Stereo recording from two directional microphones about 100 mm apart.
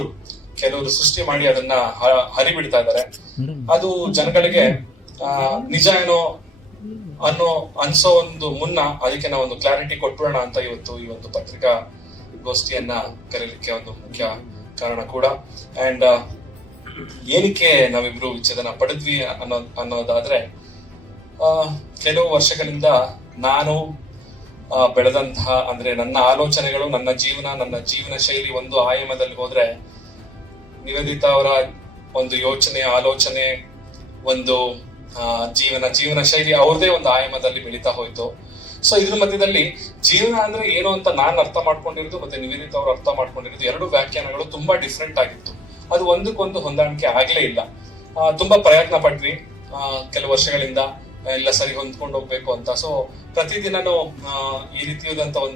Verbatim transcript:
ಕೆಲವರು ಸೃಷ್ಟಿ ಮಾಡಿ ಅದನ್ನ ಹರಿಬಿಡ್ತಾ ಇದ್ದಾರೆ. ಅದು ಜನಗಳಿಗೆ ನಿಜ ಏನೋ ಅನ್ನೋ ಅನ್ಸೋ ಒಂದು ಮುನ್ನ ಅದಕ್ಕೆ ನಾವು ಒಂದು ಕ್ಲಾರಿಟಿ ಕೊಟ್ಟೋಣ ಅಂತ ಇವತ್ತು ಈ ಒಂದು ಪತ್ರಿಕಾ ಗೋಷ್ಠಿಯನ್ನ ಕರೀಲಿಕ್ಕೆ ಒಂದು ಮುಖ್ಯ ಕಾರಣ ಕೂಡ. ಅಂಡ್ ಏನಕ್ಕೆ ನಾವಿಬ್ರು ವಿಚ್ಛೇದನ ಪಡೆದ್ವಿ ಅನ್ನೋ ಅನ್ನೋದಾದ್ರೆ ಕೆಲವು ವರ್ಷಗಳಿಂದ ನಾನು ಬೆಳೆದಂತಹ ಅಂದ್ರೆ ನನ್ನ ಆಲೋಚನೆಗಳು, ನನ್ನ ಜೀವನ, ನನ್ನ ಜೀವನ ಶೈಲಿ ಒಂದು ಆಯಾಮದಲ್ಲಿ ಹೋದ್ರೆ ನಿವೇದಿತಾ ಅವರ ಒಂದು ಯೋಚನೆ, ಆಲೋಚನೆ, ಒಂದು ಜೀವನ ಜೀವನ ಶೈಲಿ ಅವ್ರದೇ ಒಂದು ಆಯಾಮದಲ್ಲಿ ಬೆಳೀತಾ ಹೋಯ್ತು. ಸೊ ಇದ್ರ ಮಧ್ಯದಲ್ಲಿ ಜೀವನ ಅಂದ್ರೆ ಏನು ಅಂತ ನಾನು ಅರ್ಥ ಮಾಡ್ಕೊಂಡಿರೋದು ಮತ್ತೆ ನಿವೇದಿತಾ ಅವರು ಅರ್ಥ ಮಾಡ್ಕೊಂಡಿರೋದು ಎರಡು ವ್ಯಾಖ್ಯಾನಗಳು ತುಂಬಾ ಡಿಫ್ರೆಂಟ್ ಆಗಿತ್ತು. ಅದು ಒಂದಕ್ಕೊಂದು ಹೊಂದಾಣಿಕೆ ಆಗ್ಲೇ ಇಲ್ಲ. ತುಂಬಾ ಪ್ರಯತ್ನ ಪಟ್ವಿ ಕೆಲವು ವರ್ಷಗಳಿಂದ, ಎಲ್ಲ ಸರಿ ಹೊಂದ್ಕೊಂಡು ಹೋಗ್ಬೇಕು ಅಂತ. ಸೊ ಪ್ರತಿದಿನನೂ ಈ ರೀತಿಯಾದಂತ ಒಂದು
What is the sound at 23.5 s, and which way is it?
A man's voice, 15° right (ahead or behind).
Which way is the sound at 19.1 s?
20° right (ahead or behind).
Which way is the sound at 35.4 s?
25° right (ahead or behind).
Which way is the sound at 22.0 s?
20° right (ahead or behind).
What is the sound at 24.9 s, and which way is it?
A man's voice, 20° right (ahead or behind).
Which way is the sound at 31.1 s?
25° right (ahead or behind).